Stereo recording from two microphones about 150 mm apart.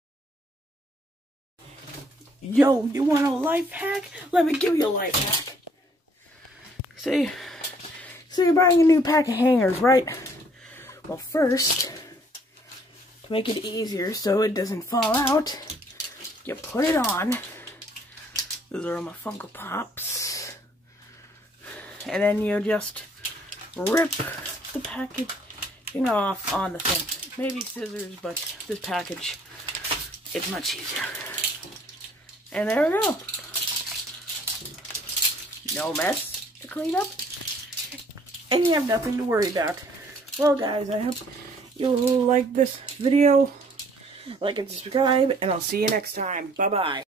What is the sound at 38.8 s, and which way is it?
Speech, 20° right (ahead or behind).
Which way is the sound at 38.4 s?
30° right (ahead or behind).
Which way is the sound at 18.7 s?
5° left (ahead or behind).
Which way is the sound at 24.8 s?
10° left (ahead or behind).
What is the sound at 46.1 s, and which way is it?
Speech, 55° right (ahead or behind).